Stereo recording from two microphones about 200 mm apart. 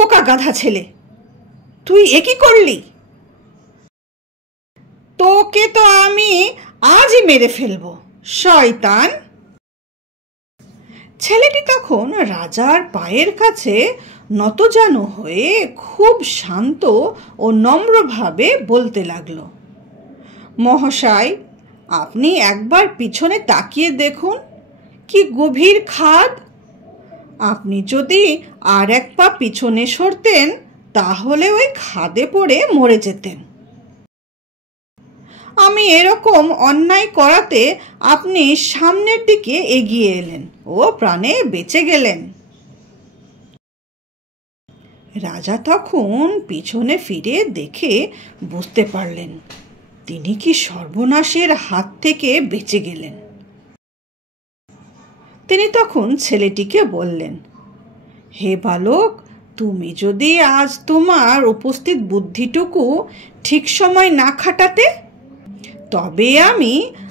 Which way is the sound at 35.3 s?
35° right (ahead or behind).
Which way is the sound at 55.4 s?
35° right (ahead or behind).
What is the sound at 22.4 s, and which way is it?
A woman's voice, 35° right (ahead or behind).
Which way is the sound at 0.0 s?
35° right (ahead or behind).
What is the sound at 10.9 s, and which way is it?
A woman's voice, 35° right (ahead or behind).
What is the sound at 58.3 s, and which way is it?
Speech, 35° right (ahead or behind).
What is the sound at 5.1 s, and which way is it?
A woman's voice, 35° right (ahead or behind).